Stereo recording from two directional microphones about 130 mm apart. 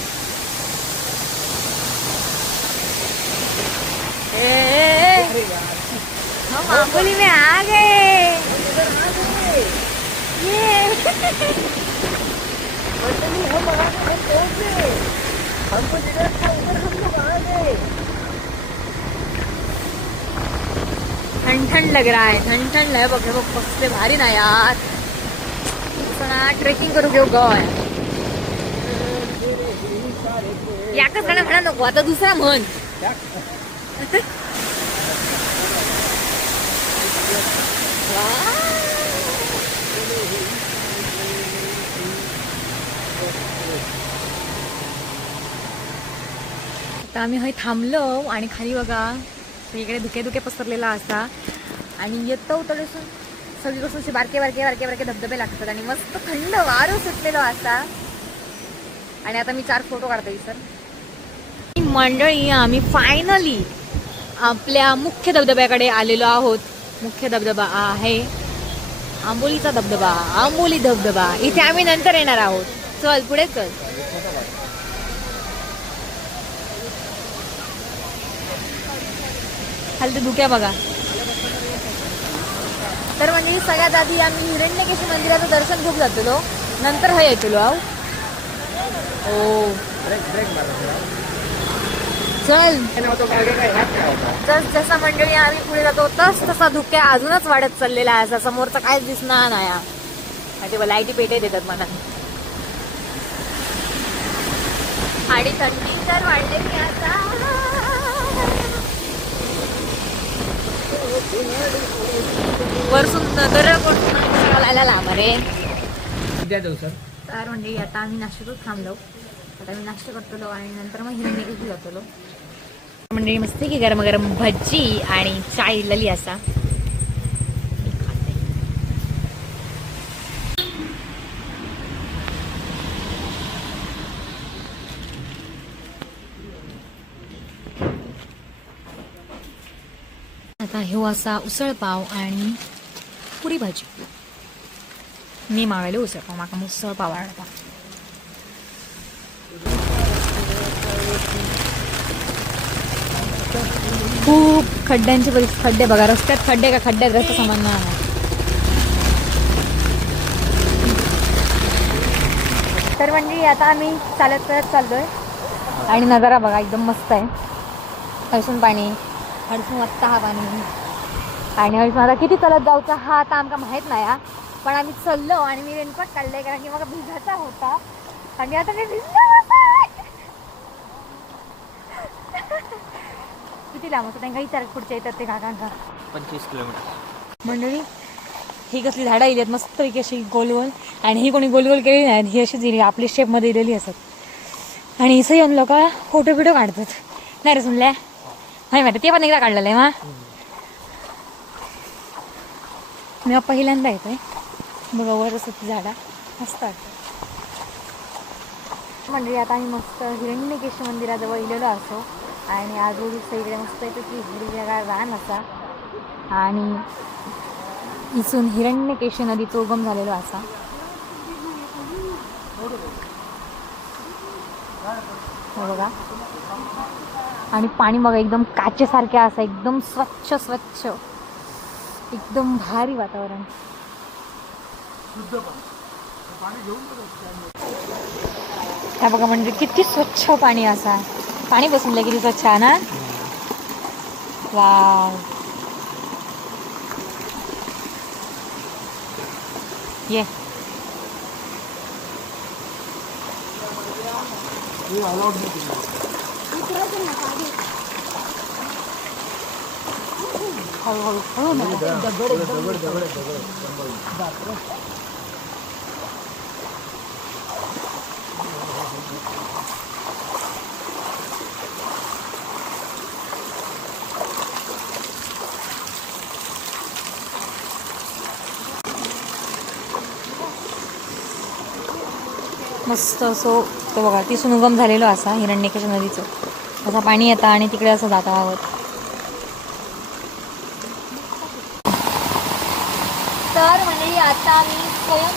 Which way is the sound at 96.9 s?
15° left (ahead or behind).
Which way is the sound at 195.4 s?
45° right (ahead or behind).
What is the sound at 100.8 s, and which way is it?
Speech, 20° left (ahead or behind).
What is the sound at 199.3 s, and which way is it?
Speech, 20° right (ahead or behind).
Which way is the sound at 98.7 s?
25° left (ahead or behind).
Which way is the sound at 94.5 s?
15° left (ahead or behind).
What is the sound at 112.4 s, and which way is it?
Speech, centre (ahead or behind).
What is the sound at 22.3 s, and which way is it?
Speech, 30° left (ahead or behind).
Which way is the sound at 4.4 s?
20° right (ahead or behind).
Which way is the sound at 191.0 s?
25° right (ahead or behind).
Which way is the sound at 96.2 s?
5° right (ahead or behind).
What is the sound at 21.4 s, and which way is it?
Speech, 20° left (ahead or behind).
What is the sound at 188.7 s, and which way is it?
Speech, 60° right (ahead or behind).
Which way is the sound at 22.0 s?
10° left (ahead or behind).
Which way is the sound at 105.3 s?
5° left (ahead or behind).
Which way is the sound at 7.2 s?
5° left (ahead or behind).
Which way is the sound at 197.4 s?
30° right (ahead or behind).